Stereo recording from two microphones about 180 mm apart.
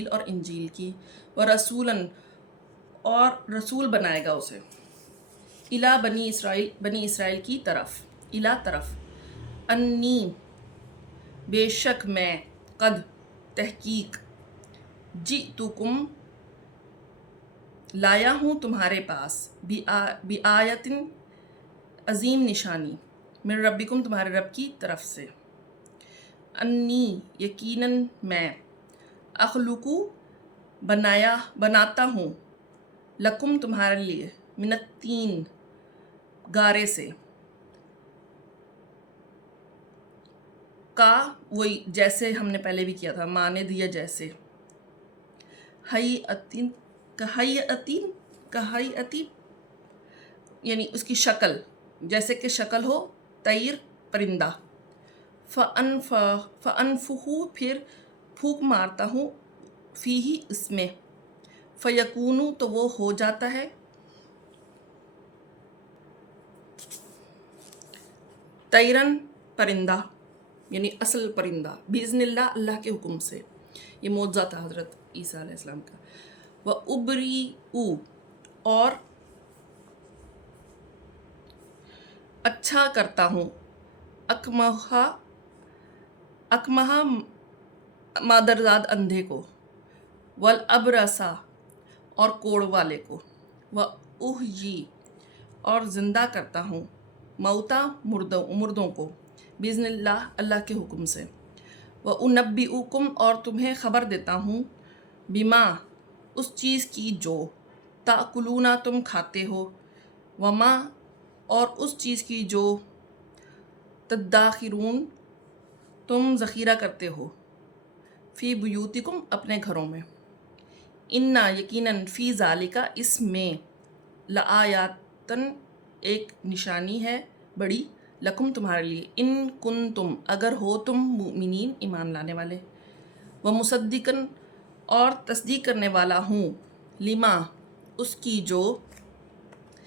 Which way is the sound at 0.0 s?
65° right (ahead or behind).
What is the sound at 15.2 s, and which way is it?
Speech, 70° right (ahead or behind).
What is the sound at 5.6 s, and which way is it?
A woman's voice, 60° right (ahead or behind).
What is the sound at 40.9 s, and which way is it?
A woman's voice, 70° right (ahead or behind).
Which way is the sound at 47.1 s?
70° right (ahead or behind).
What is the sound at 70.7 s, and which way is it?
A woman's voice, 65° right (ahead or behind).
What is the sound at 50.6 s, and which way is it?
A woman's voice, 70° right (ahead or behind).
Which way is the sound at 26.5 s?
70° right (ahead or behind).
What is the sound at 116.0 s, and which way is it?
Speech, 70° right (ahead or behind).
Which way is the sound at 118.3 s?
70° right (ahead or behind).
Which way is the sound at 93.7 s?
75° right (ahead or behind).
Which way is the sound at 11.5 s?
70° right (ahead or behind).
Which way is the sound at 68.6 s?
75° right (ahead or behind).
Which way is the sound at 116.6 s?
70° right (ahead or behind).